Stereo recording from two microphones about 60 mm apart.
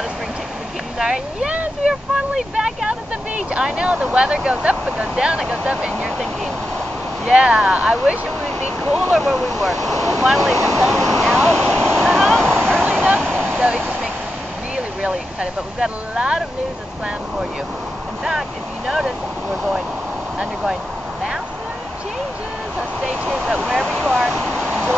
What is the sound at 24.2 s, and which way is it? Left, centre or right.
Waterfall, centre.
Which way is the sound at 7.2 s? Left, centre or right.
Centre.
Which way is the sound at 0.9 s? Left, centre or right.
Centre.